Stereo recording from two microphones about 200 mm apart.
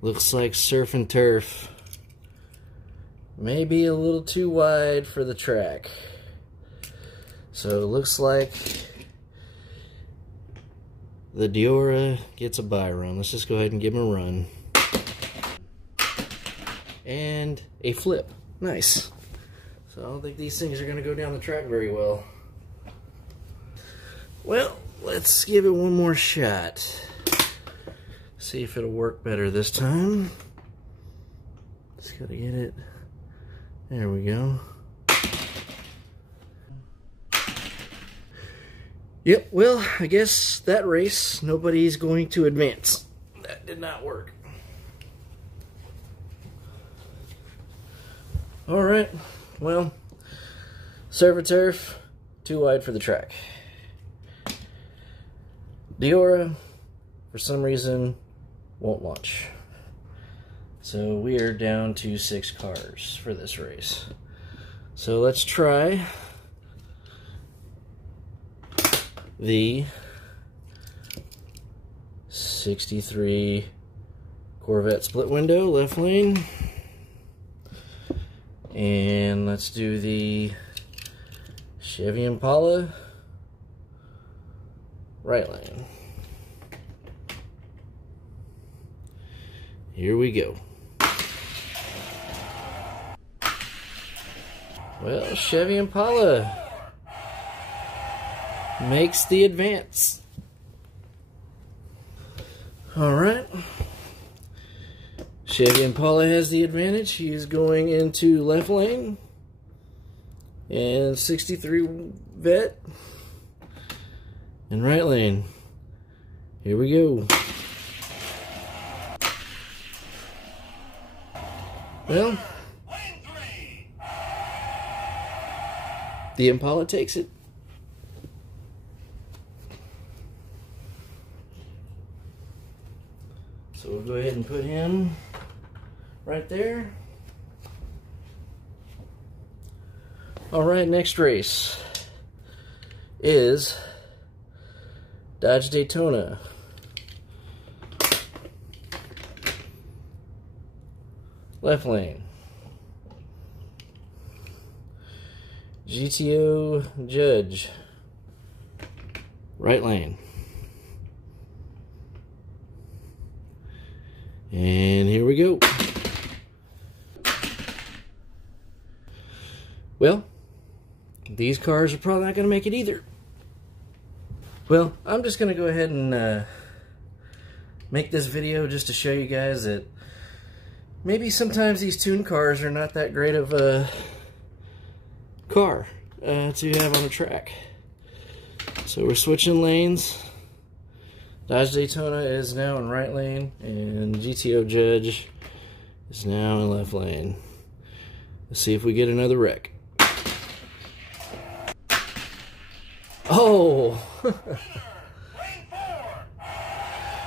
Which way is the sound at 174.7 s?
25° left (ahead or behind).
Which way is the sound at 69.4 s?
30° left (ahead or behind).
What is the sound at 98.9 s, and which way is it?
Speech, 35° left (ahead or behind).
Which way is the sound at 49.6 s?
15° left (ahead or behind).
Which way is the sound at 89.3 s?
35° left (ahead or behind).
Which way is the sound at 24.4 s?
10° left (ahead or behind).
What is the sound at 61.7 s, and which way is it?
Speech, 30° left (ahead or behind).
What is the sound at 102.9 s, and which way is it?
Speech, 20° left (ahead or behind).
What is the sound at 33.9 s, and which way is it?
Speech, 15° left (ahead or behind).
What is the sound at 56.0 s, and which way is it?
Speech, 20° left (ahead or behind).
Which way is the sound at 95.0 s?
25° left (ahead or behind).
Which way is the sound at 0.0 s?
35° left (ahead or behind).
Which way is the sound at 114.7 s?
25° left (ahead or behind).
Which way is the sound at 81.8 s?
25° left (ahead or behind).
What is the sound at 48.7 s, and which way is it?
Speech, 30° left (ahead or behind).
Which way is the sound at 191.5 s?
30° left (ahead or behind).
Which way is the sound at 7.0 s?
25° left (ahead or behind).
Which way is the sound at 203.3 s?
30° left (ahead or behind).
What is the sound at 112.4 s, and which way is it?
Gasp, 10° left (ahead or behind).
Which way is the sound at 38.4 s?
15° left (ahead or behind).